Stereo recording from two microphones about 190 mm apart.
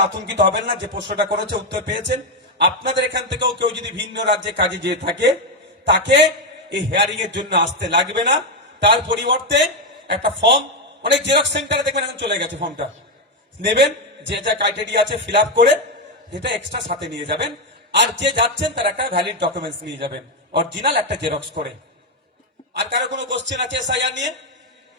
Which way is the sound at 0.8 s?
65° right (ahead or behind).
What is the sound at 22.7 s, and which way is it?
A man's voice, 70° right (ahead or behind).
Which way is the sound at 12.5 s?
70° right (ahead or behind).